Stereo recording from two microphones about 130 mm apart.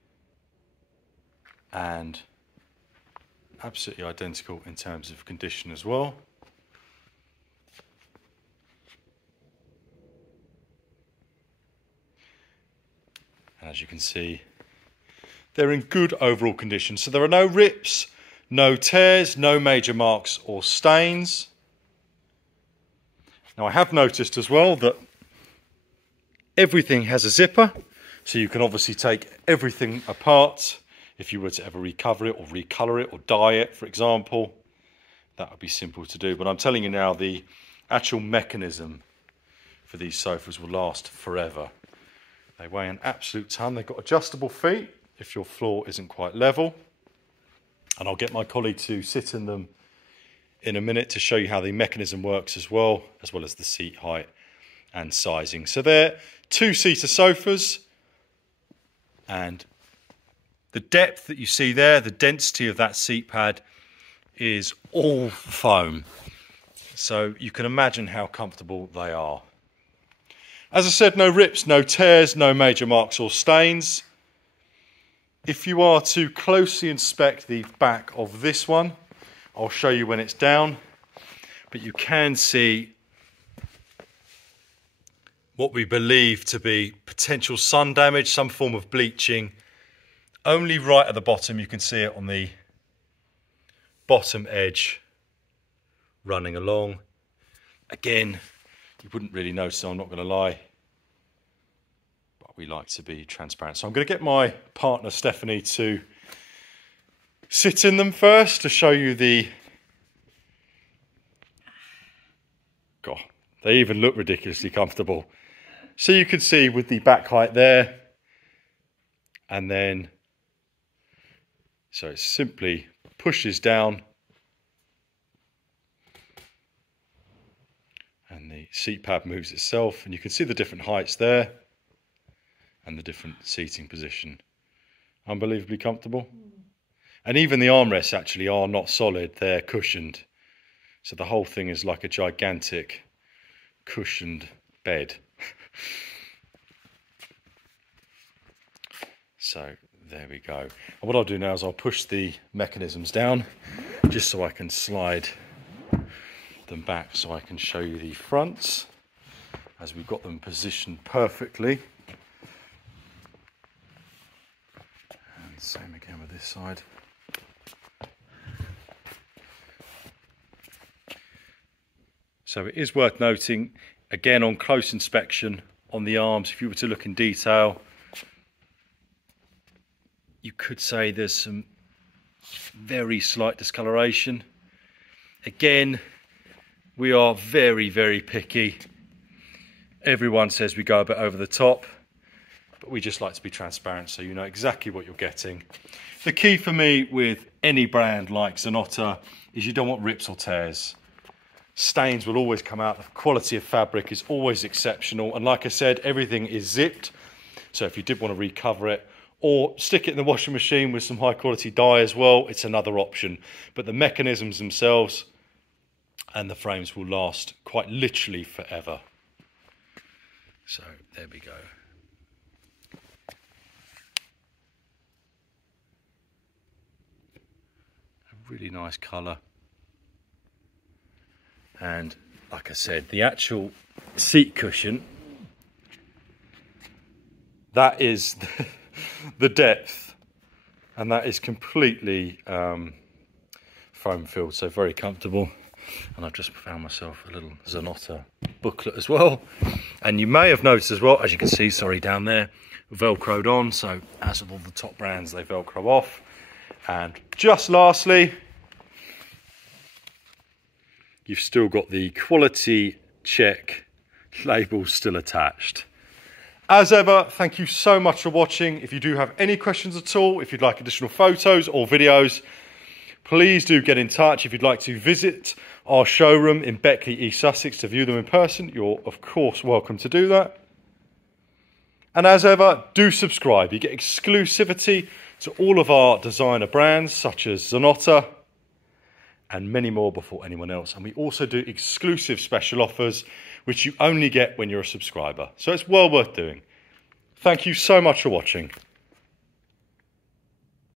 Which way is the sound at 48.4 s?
15° left (ahead or behind).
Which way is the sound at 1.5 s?
15° right (ahead or behind).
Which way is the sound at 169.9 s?
55° right (ahead or behind).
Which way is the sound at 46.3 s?
5° left (ahead or behind).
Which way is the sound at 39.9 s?
5° right (ahead or behind).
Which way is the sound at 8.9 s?
10° left (ahead or behind).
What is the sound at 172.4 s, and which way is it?
Speech, 10° right (ahead or behind).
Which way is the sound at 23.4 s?
5° right (ahead or behind).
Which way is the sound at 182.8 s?
10° right (ahead or behind).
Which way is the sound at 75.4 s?
5° right (ahead or behind).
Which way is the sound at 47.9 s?
5° left (ahead or behind).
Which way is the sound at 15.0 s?
5° right (ahead or behind).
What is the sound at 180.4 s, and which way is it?
Speech, 10° right (ahead or behind).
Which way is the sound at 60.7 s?
Centre (ahead or behind).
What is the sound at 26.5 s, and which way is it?
Speech, 10° right (ahead or behind).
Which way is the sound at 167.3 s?
5° right (ahead or behind).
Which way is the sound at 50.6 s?
Centre (ahead or behind).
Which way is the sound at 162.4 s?
20° right (ahead or behind).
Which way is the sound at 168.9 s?
5° left (ahead or behind).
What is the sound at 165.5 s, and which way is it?
Speech, 20° right (ahead or behind).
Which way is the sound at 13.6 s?
5° right (ahead or behind).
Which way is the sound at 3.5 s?
Centre (ahead or behind).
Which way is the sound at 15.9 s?
5° right (ahead or behind).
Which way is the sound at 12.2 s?
5° right (ahead or behind).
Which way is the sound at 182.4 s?
Centre (ahead or behind).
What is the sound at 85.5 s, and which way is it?
Speech, centre (ahead or behind).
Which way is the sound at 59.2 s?
Centre (ahead or behind).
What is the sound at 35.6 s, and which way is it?
Speech, 10° right (ahead or behind).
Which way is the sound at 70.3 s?
Centre (ahead or behind).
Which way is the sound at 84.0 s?
15° right (ahead or behind).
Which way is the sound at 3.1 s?
5° left (ahead or behind).